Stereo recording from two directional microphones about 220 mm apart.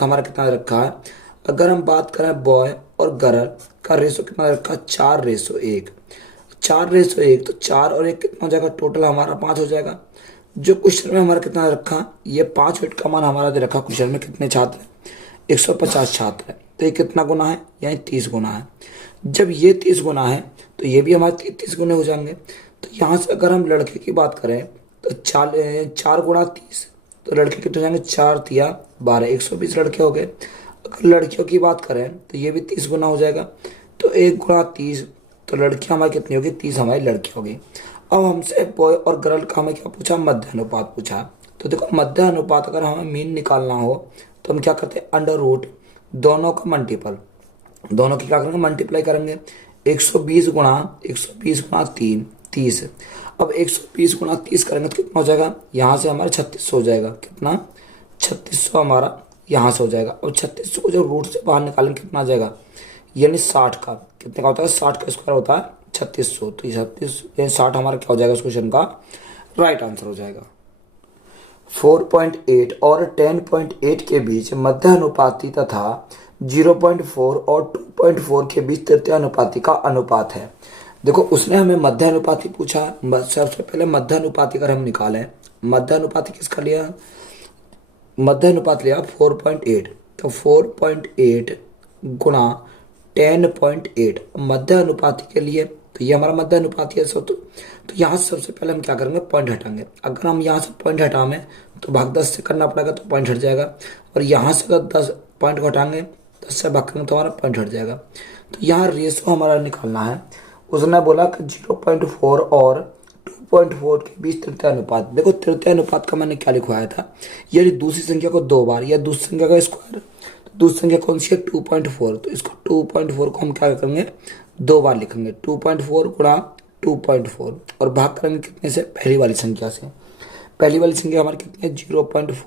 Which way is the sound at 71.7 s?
20° right (ahead or behind).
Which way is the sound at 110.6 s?
15° right (ahead or behind).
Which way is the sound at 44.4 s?
40° right (ahead or behind).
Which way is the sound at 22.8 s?
40° right (ahead or behind).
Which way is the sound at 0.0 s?
45° right (ahead or behind).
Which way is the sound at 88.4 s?
35° right (ahead or behind).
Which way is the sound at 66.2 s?
30° right (ahead or behind).